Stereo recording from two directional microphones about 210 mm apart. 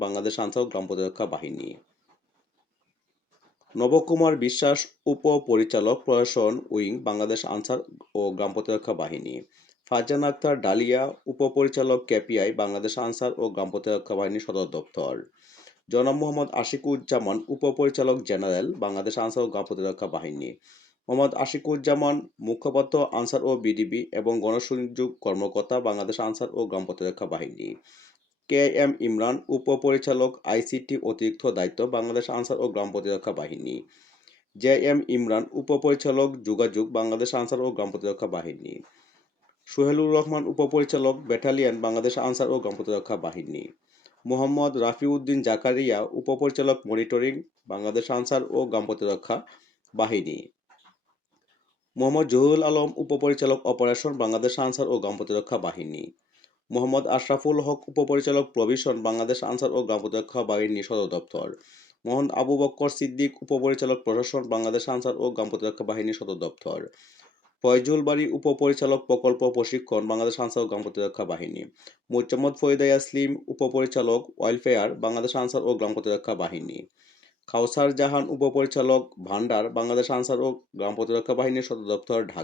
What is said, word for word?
বাংলাদেশ আনসার গ্রাম প্রতিরক্ষা বাহিনী। নবকুমার বিশ্বাস উপপরিচালক প্রশাসন উইং বাংলাদেশ আনসার ও গ্রাম প্রতিরক্ষা বাহিনী। ফারজানা আক্তার ডালিয়া উপপরিচালক কেপিআই বাংলাদেশ আনসার ও গ্রাম প্রতিরক্ষা বাহিনী সদর দপ্তর। জনাব মোহাম্মদ আশিকুজ্জামান উপপরিচালক জেনারেল বাংলাদেশ আনসার ও গ্রাম প্রতিরক্ষা বাহিনী। মোহাম্মদ আশিকুজ্জামান মুখপাত্র আনসার ও বিডিবি এবং গণসংযোগ কর্মকর্তা বাংলাদেশ আনসার ও গ্রাম প্রতিরক্ষা বাহিনী। কে এম ইমরান উপপরিচালক আইসিটি অতিরিক্ত দায়িত্ব বাংলাদেশ আনসার ও গ্রাম প্রতিরক্ষা বাহিনী। জে এম ইমরান উপপরিচালক যোগাযোগ বাংলাদেশ আনসার ও গ্রাম প্রতিরক্ষা বাহিনী। সোহেলুর রহমান উপপরিচালক ব্যাটালিয়ন বাংলাদেশ আনসার ও গ্রাম প্রতিরক্ষা বাহিনী। মোহাম্মদ রাফিউদ্দিন জাকারিয়া উপপরিচালক মনিটরিং বাংলাদেশ আনসার ও গ্রাম প্রতিরক্ষা বাহিনী। মোহাম্মদ জহুরুল আলম উপপরিচালক অপারেশন বাংলাদেশ আনসার ও গ্রাম প্রতিরক্ষা বাহিনী। মোহাম্মদ আশরাফুল হক উপপরিচালক প্রভিশন বাংলাদেশ আনসার ও গ্রাম প্রতিরক্ষা বাহিনী সদর দপ্তর। মোহাম্মদ আবু বক্কর সিদ্দিক উপপরিচালক প্রশাসন বাংলাদেশ আনসার ও গ্রাম প্রতিরক্ষা বাহিনী সদর দপ্তর। ফয়জুল বাড়ি উপপরিচালক প্রকল্প প্রশিক্ষণ বাংলাদেশ আনসার ও গ্রাম প্রতিরক্ষা বাহিনী। মোহাম্মদ ফরিদা ইয়াসলিম উপপরিচালক ওয়েলফেয়ার বাংলাদেশ আনসার ও গ্রাম প্রতিরক্ষা বাহিনী। কাউসার জাহান উপপরিচালক ভান্ডার বাংলাদেশ আনসার ও গ্রাম প্রতিরক্ষা বাহিনীর সদর দপ্তর ঢাকা।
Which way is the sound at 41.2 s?
20° left (ahead or behind).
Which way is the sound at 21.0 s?
20° left (ahead or behind).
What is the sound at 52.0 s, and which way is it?
Speech, 20° left (ahead or behind).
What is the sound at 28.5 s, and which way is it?
Speech, 20° left (ahead or behind).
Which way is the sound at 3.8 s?
20° left (ahead or behind).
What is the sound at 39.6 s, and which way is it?
Speech, 20° left (ahead or behind).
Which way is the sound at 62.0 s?
15° left (ahead or behind).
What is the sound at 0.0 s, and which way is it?
Speech, 20° left (ahead or behind).